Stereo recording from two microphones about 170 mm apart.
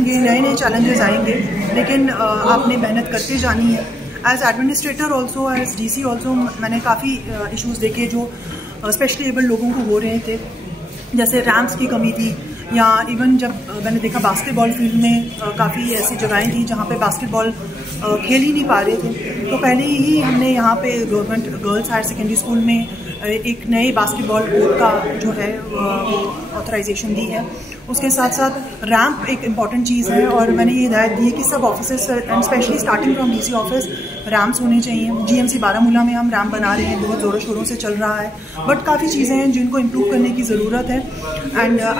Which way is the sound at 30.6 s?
15° right (ahead or behind).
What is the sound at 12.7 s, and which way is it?
A woman's voice, 10° right (ahead or behind).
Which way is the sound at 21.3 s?
Centre (ahead or behind).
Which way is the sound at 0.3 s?
5° right (ahead or behind).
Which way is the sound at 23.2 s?
5° right (ahead or behind).